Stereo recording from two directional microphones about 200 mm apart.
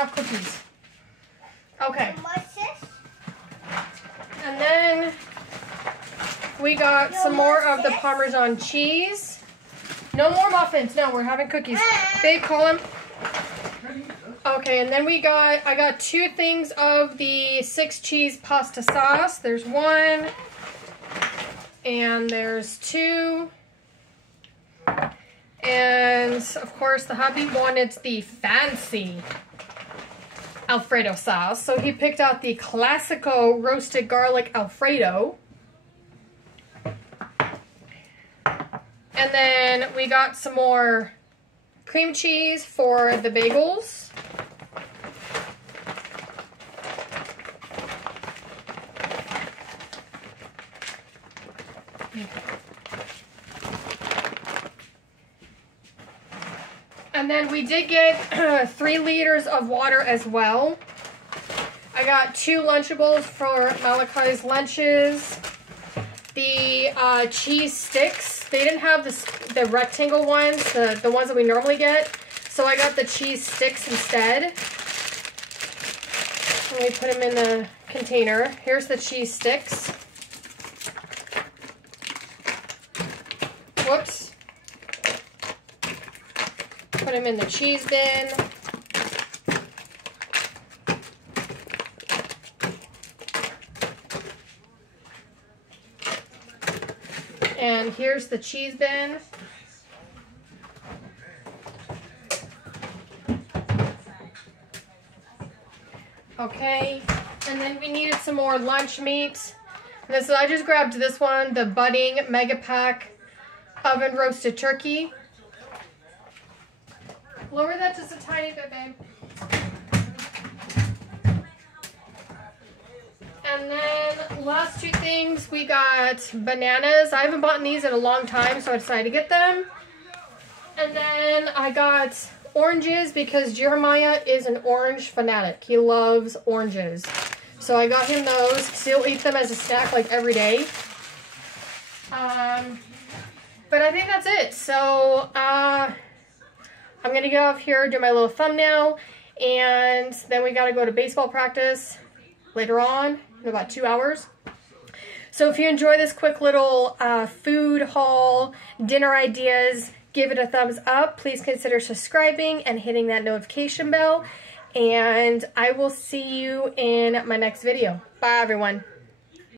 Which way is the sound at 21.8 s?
5° left (ahead or behind).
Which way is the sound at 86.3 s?
50° left (ahead or behind).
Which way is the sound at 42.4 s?
20° left (ahead or behind).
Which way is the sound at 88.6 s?
50° left (ahead or behind).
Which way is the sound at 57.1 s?
Centre (ahead or behind).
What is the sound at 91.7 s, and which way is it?
Crumpling, 45° left (ahead or behind).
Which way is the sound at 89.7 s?
45° left (ahead or behind).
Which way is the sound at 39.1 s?
Centre (ahead or behind).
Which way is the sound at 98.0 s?
Centre (ahead or behind).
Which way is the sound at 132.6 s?
10° left (ahead or behind).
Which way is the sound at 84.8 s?
50° left (ahead or behind).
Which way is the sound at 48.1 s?
5° left (ahead or behind).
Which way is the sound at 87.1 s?
25° left (ahead or behind).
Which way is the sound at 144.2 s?
Centre (ahead or behind).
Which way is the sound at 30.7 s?
5° left (ahead or behind).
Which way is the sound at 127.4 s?
5° left (ahead or behind).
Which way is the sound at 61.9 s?
10° left (ahead or behind).